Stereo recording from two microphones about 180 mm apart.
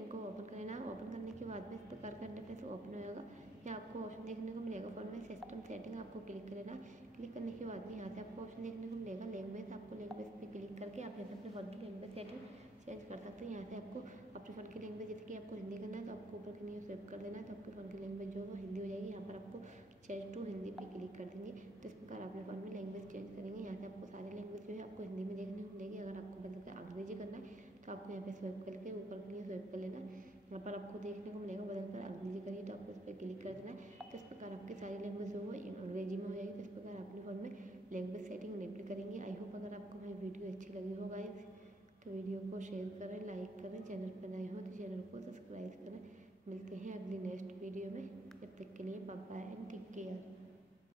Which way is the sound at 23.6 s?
45° right (ahead or behind).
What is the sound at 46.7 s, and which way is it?
A woman's voice, 45° right (ahead or behind).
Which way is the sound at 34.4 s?
45° right (ahead or behind).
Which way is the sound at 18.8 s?
45° right (ahead or behind).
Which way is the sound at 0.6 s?
40° right (ahead or behind).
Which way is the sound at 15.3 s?
45° right (ahead or behind).